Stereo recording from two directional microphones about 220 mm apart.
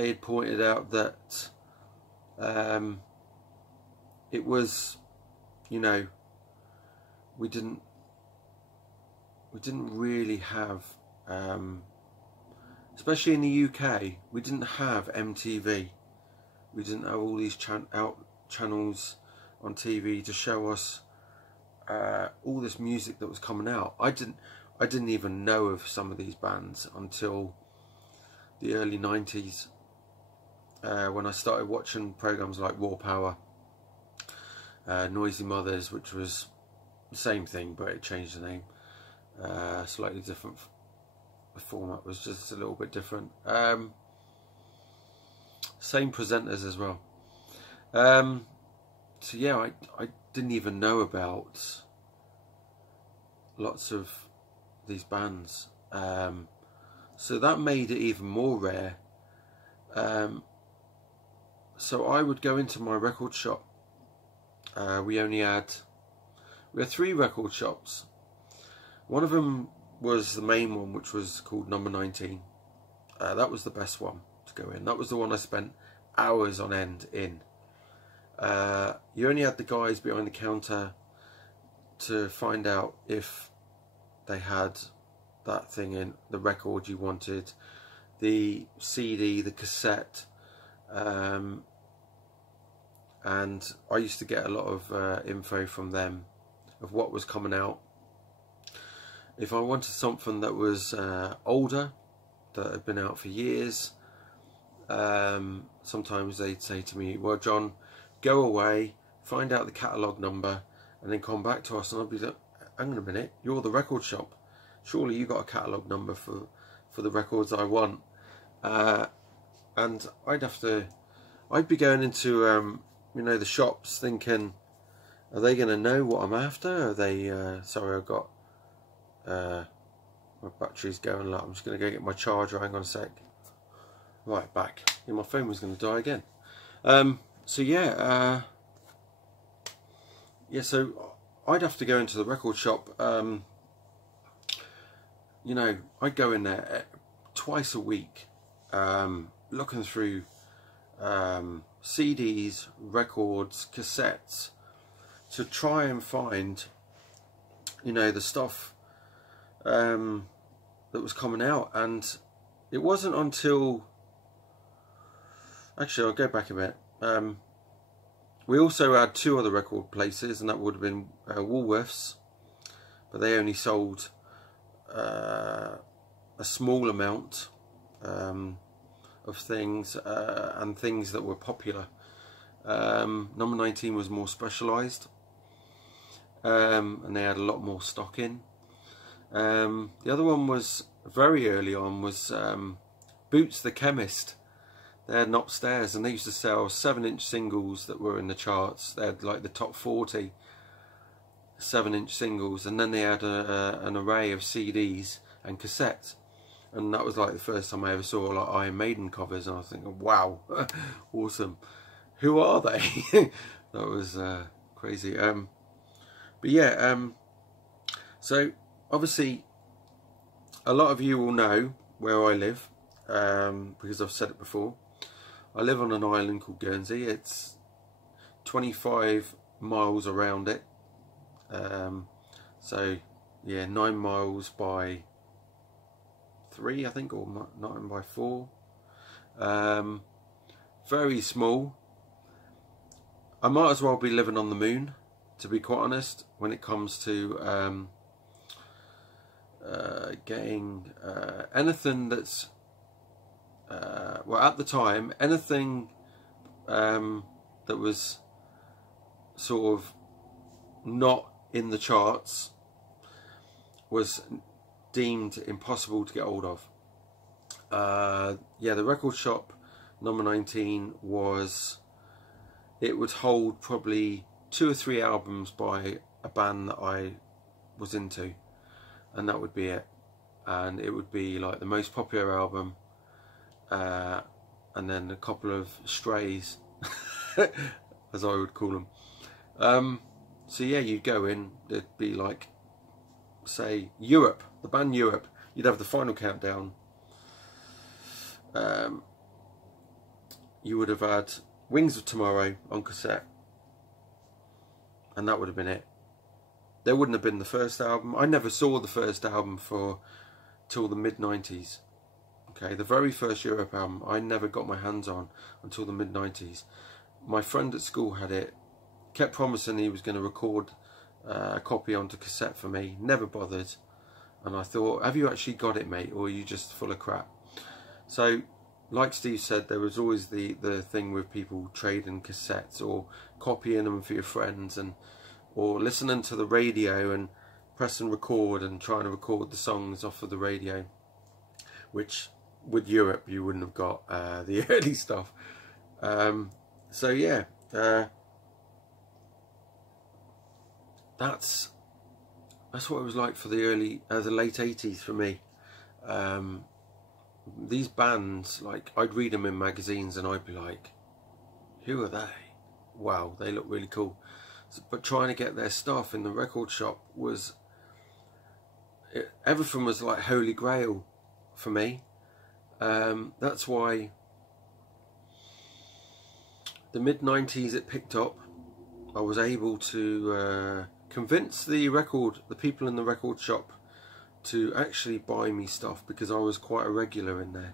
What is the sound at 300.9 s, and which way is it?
Speech, 20° left (ahead or behind).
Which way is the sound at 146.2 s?
25° left (ahead or behind).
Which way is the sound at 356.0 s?
20° left (ahead or behind).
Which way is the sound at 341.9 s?
5° left (ahead or behind).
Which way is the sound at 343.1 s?
20° left (ahead or behind).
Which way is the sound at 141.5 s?
25° left (ahead or behind).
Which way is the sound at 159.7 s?
20° left (ahead or behind).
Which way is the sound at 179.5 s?
20° left (ahead or behind).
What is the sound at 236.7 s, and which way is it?
Speech, 5° left (ahead or behind).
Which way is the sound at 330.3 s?
5° left (ahead or behind).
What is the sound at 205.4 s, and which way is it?
Speech, 25° left (ahead or behind).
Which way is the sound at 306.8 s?
20° left (ahead or behind).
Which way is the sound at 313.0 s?
25° left (ahead or behind).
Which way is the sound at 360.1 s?
20° left (ahead or behind).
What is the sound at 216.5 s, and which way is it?
Speech, 20° left (ahead or behind).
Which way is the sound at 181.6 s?
10° left (ahead or behind).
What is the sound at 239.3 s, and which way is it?
Speech, 25° left (ahead or behind).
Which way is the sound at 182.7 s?
25° left (ahead or behind).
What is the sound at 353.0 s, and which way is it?
Speech, 25° left (ahead or behind).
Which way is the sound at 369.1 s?
25° left (ahead or behind).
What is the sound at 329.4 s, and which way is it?
Speech, 25° left (ahead or behind).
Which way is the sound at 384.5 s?
30° left (ahead or behind).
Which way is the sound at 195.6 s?
25° left (ahead or behind).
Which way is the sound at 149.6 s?
25° left (ahead or behind).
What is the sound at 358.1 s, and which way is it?
Speech, 25° left (ahead or behind).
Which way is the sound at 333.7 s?
25° left (ahead or behind).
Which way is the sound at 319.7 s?
25° left (ahead or behind).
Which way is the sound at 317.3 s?
30° left (ahead or behind).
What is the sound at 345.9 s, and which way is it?
Speech, 20° left (ahead or behind).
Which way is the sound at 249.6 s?
25° left (ahead or behind).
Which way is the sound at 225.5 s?
25° left (ahead or behind).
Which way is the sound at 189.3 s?
25° left (ahead or behind).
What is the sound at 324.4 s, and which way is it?
Speech, 25° left (ahead or behind).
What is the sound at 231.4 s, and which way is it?
Speech, 25° left (ahead or behind).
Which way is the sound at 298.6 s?
25° left (ahead or behind).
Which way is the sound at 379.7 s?
25° left (ahead or behind).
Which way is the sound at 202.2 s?
25° left (ahead or behind).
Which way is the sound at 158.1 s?
20° left (ahead or behind).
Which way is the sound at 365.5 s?
25° left (ahead or behind).